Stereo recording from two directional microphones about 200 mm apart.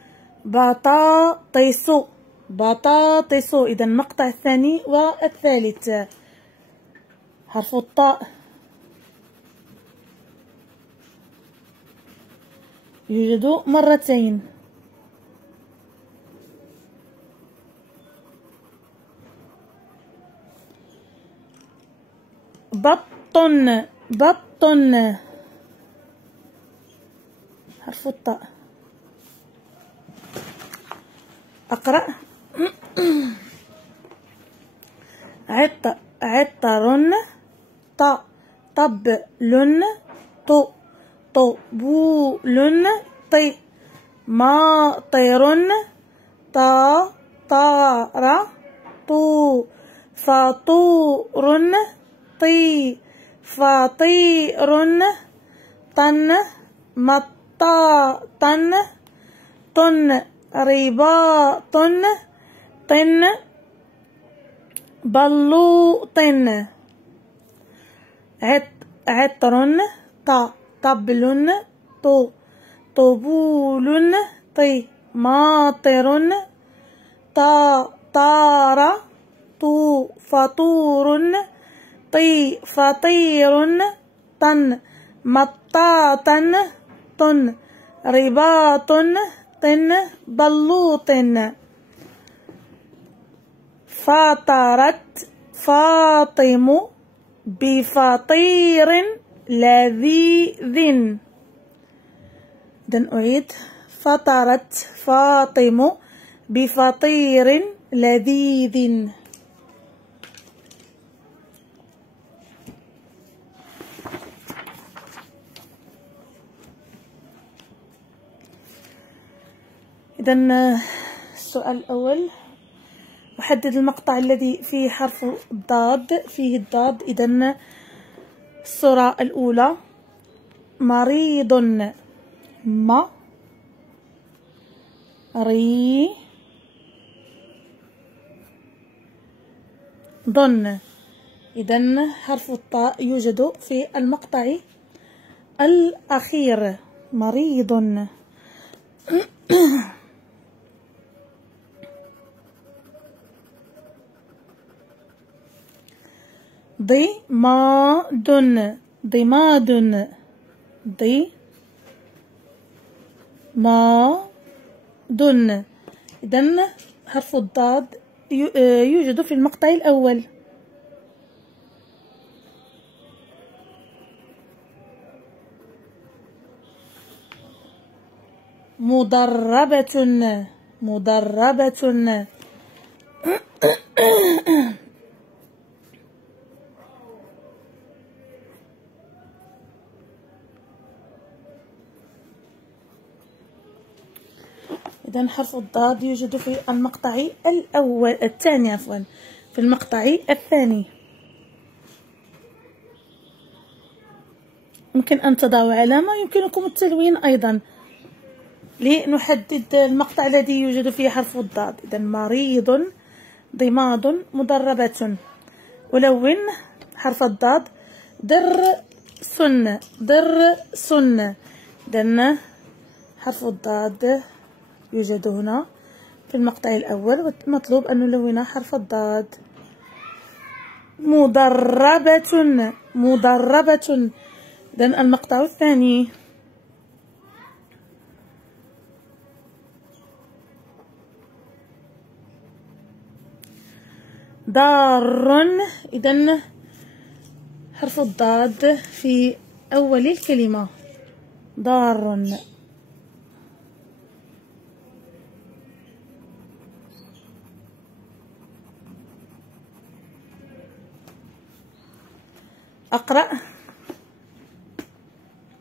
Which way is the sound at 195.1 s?
20° left (ahead or behind).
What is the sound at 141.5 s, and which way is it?
Speech, 30° left (ahead or behind).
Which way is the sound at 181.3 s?
15° left (ahead or behind).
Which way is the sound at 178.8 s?
30° left (ahead or behind).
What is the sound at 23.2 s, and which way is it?
Speech, 5° right (ahead or behind).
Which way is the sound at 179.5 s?
10° left (ahead or behind).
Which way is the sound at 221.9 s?
5° left (ahead or behind).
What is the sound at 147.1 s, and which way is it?
A woman's voice, 15° right (ahead or behind).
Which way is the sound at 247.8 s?
35° left (ahead or behind).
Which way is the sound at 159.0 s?
25° right (ahead or behind).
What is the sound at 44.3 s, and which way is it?
A woman's voice, 10° left (ahead or behind).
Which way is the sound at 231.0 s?
10° left (ahead or behind).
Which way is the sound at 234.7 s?
30° left (ahead or behind).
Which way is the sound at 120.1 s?
10° left (ahead or behind).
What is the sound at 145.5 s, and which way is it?
A woman's voice, 25° left (ahead or behind).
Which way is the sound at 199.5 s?
35° left (ahead or behind).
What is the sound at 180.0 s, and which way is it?
A woman's voice, 25° left (ahead or behind).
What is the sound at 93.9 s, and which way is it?
Speech, 10° left (ahead or behind).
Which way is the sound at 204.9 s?
25° right (ahead or behind).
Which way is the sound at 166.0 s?
30° left (ahead or behind).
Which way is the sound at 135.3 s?
25° right (ahead or behind).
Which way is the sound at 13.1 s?
25° right (ahead or behind).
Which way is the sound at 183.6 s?
20° right (ahead or behind).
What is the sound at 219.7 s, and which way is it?
Speech, 25° left (ahead or behind).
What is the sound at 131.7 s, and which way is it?
A woman's voice, 5° right (ahead or behind).